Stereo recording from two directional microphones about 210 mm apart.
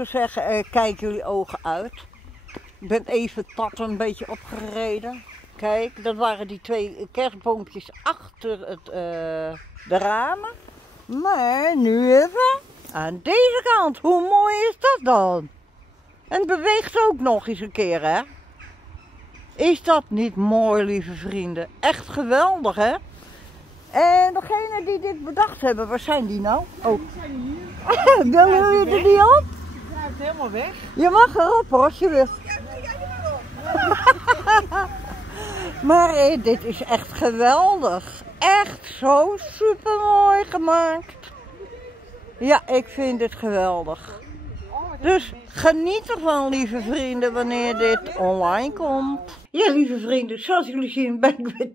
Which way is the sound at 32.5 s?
45° right (ahead or behind).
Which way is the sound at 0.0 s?
10° left (ahead or behind).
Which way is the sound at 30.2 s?
30° right (ahead or behind).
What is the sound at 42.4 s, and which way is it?
A woman's voice, 10° right (ahead or behind).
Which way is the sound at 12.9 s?
10° right (ahead or behind).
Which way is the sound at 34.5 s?
5° right (ahead or behind).